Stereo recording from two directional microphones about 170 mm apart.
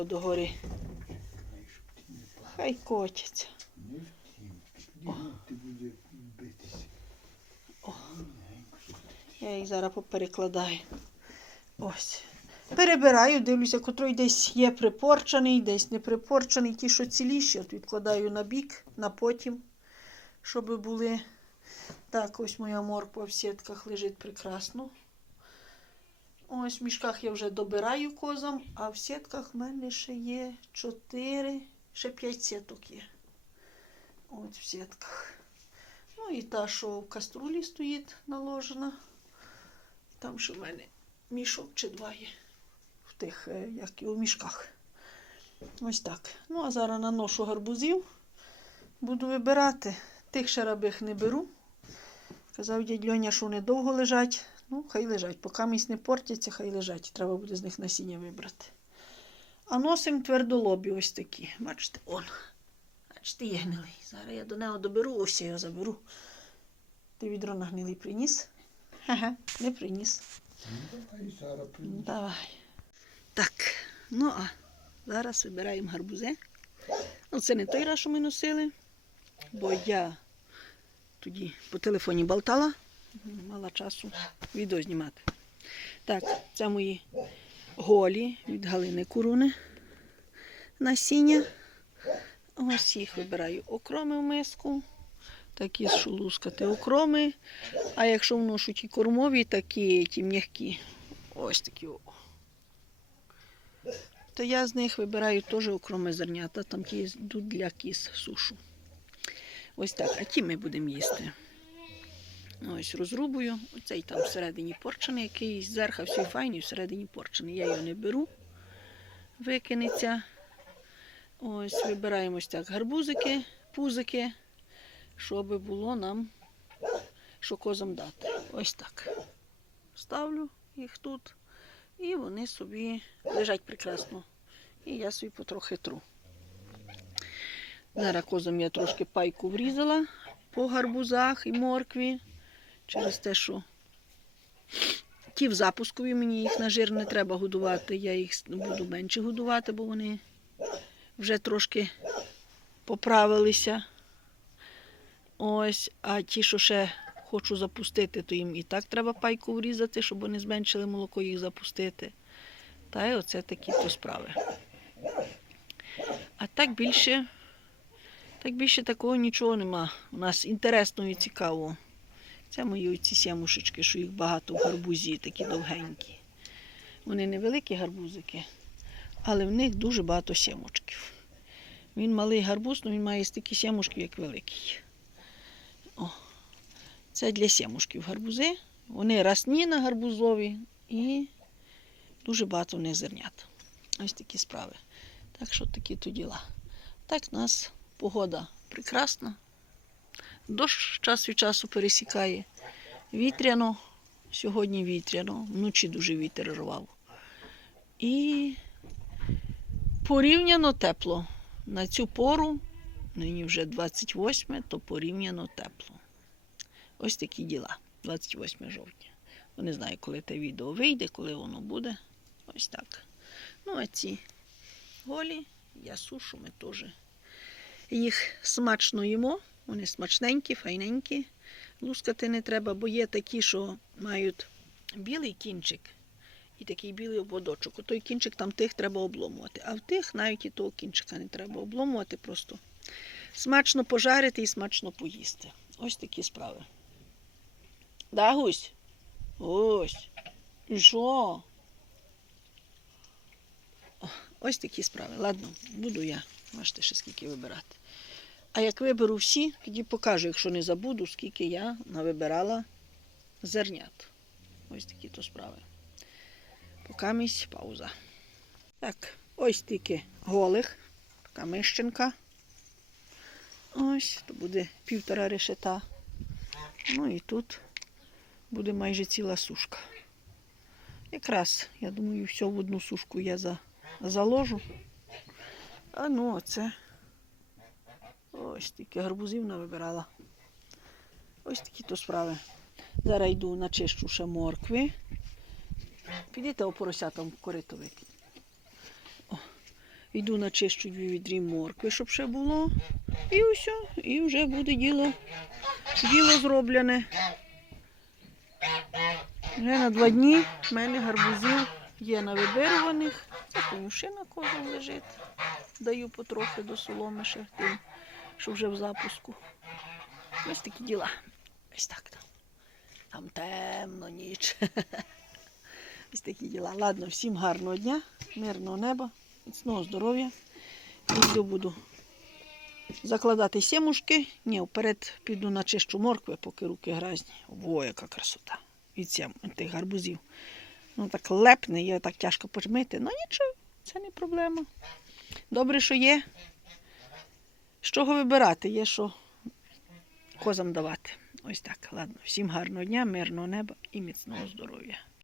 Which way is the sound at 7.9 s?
10° left (ahead or behind).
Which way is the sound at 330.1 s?
25° right (ahead or behind).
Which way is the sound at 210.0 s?
15° right (ahead or behind).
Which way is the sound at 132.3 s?
5° right (ahead or behind).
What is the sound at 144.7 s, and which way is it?
Speech, 5° right (ahead or behind).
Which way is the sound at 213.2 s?
10° right (ahead or behind).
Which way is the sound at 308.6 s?
65° right (ahead or behind).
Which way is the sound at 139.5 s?
15° left (ahead or behind).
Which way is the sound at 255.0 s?
5° left (ahead or behind).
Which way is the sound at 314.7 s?
Centre (ahead or behind).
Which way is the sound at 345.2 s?
30° right (ahead or behind).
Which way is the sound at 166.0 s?
10° right (ahead or behind).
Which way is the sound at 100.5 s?
5° left (ahead or behind).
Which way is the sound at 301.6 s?
20° right (ahead or behind).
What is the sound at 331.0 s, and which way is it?
Speech, 45° right (ahead or behind).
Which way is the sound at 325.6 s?
10° right (ahead or behind).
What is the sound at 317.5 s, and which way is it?
Speech, 5° right (ahead or behind).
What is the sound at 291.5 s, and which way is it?
Speech, 15° right (ahead or behind).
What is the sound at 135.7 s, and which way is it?
Speech, 25° right (ahead or behind).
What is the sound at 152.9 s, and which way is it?
Speech, 25° right (ahead or behind).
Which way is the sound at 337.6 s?
15° right (ahead or behind).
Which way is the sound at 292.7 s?
30° right (ahead or behind).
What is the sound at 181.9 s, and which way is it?
Speech, 10° right (ahead or behind).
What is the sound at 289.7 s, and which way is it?
Speech, 25° right (ahead or behind).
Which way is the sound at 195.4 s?
25° right (ahead or behind).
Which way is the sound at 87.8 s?
10° right (ahead or behind).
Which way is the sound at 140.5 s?
20° right (ahead or behind).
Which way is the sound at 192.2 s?
20° right (ahead or behind).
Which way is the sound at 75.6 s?
15° left (ahead or behind).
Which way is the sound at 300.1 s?
25° right (ahead or behind).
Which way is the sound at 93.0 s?
Centre (ahead or behind).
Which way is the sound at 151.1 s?
20° right (ahead or behind).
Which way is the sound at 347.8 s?
5° right (ahead or behind).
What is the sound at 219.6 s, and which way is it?
Speech, 10° right (ahead or behind).